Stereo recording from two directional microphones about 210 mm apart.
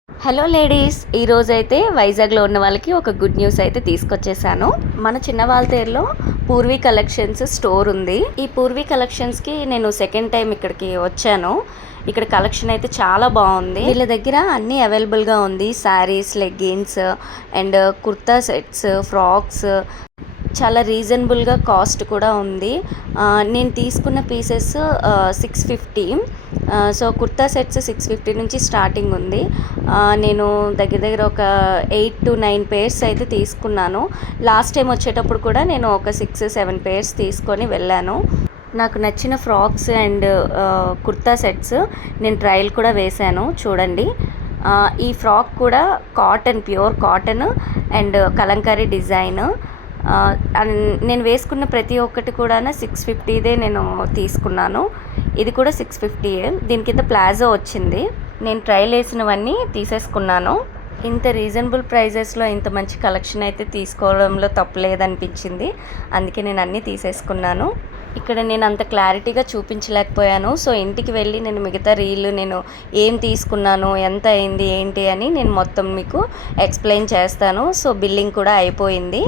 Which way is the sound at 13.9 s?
20° left (ahead or behind).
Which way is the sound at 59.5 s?
10° left (ahead or behind).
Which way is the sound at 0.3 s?
20° left (ahead or behind).